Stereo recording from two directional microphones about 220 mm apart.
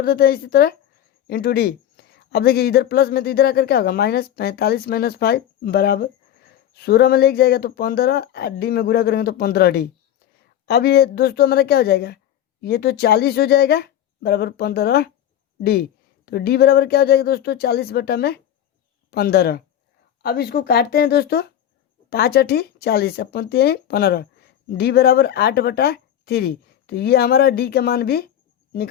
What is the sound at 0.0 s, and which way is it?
A man's voice, 45° left (ahead or behind).